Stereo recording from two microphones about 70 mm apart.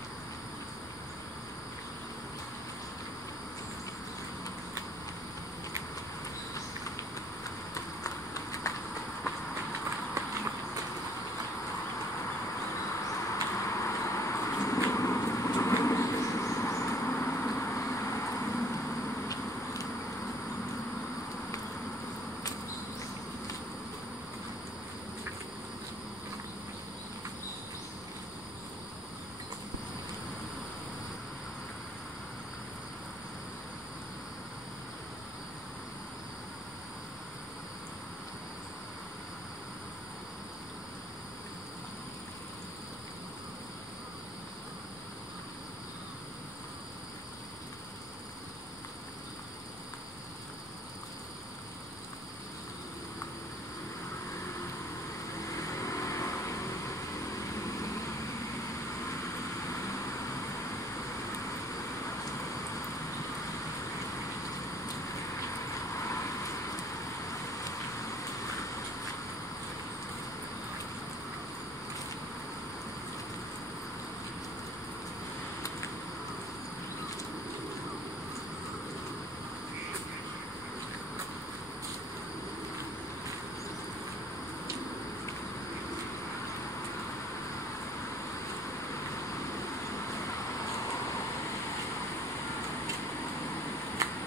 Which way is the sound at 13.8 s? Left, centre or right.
Left.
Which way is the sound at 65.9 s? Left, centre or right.
Left.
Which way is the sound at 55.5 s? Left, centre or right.
Left.